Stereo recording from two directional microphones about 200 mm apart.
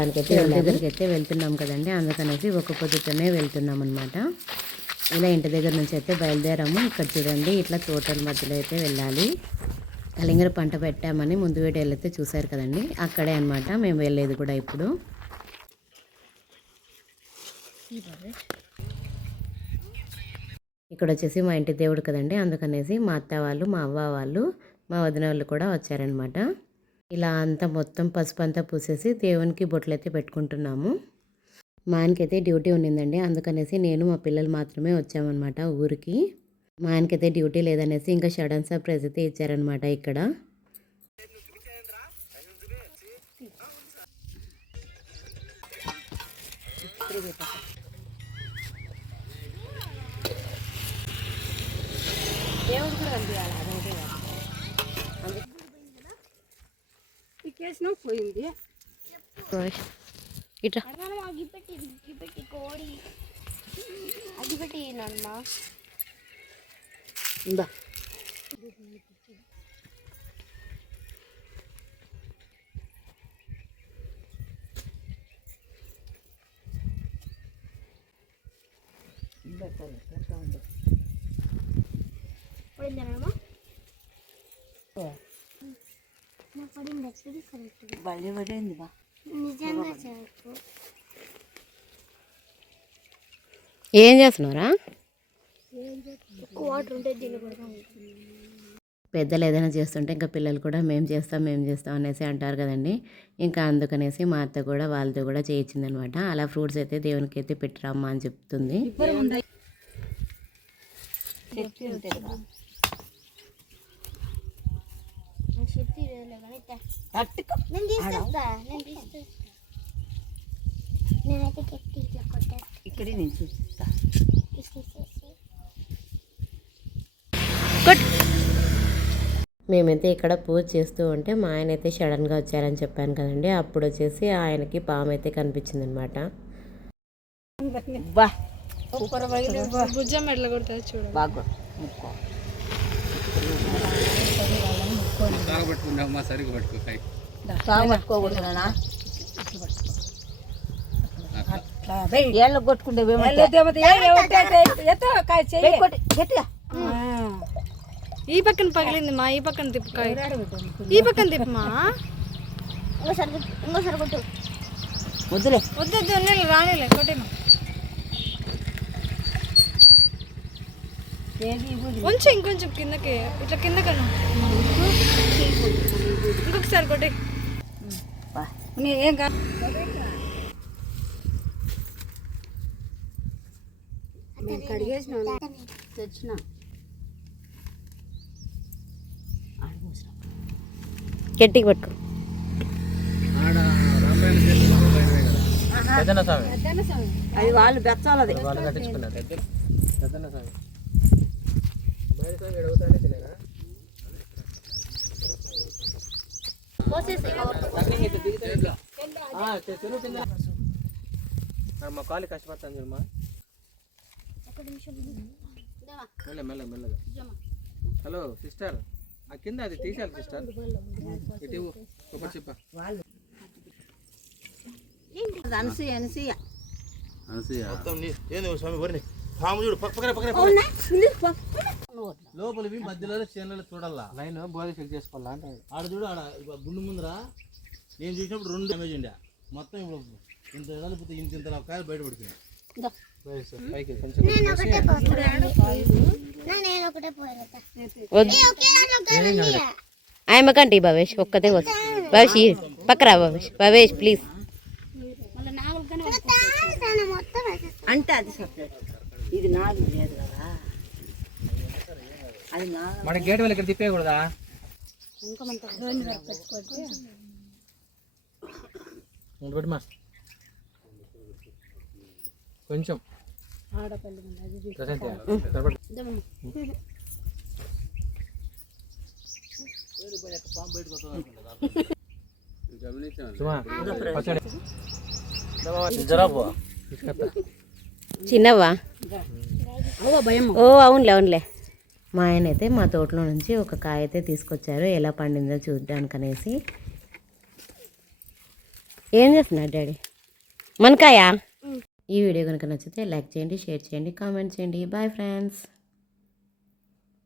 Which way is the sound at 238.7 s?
15° right (ahead or behind).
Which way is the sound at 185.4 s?
5° left (ahead or behind).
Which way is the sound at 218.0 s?
10° right (ahead or behind).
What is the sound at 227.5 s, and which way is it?
Speech, 15° left (ahead or behind).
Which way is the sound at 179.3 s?
55° left (ahead or behind).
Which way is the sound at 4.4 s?
Centre (ahead or behind).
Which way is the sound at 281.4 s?
25° left (ahead or behind).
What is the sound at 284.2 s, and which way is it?
Speech, 15° right (ahead or behind).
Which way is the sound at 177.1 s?
55° right (ahead or behind).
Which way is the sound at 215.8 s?
5° left (ahead or behind).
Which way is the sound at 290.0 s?
55° left (ahead or behind).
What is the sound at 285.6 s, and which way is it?
Speech, 10° right (ahead or behind).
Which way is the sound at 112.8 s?
5° left (ahead or behind).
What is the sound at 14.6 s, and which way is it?
Speech, 20° right (ahead or behind).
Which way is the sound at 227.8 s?
Centre (ahead or behind).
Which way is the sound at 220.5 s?
55° left (ahead or behind).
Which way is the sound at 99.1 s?
5° left (ahead or behind).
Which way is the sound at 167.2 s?
65° right (ahead or behind).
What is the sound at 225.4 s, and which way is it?
Speech, 45° left (ahead or behind).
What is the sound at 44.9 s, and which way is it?
Music, 45° right (ahead or behind).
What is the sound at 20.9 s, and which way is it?
Speech, 5° left (ahead or behind).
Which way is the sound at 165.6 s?
25° right (ahead or behind).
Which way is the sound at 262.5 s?
55° right (ahead or behind).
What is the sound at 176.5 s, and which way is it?
Speech, 30° right (ahead or behind).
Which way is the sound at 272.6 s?
25° right (ahead or behind).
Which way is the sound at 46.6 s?
55° right (ahead or behind).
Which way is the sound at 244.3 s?
65° right (ahead or behind).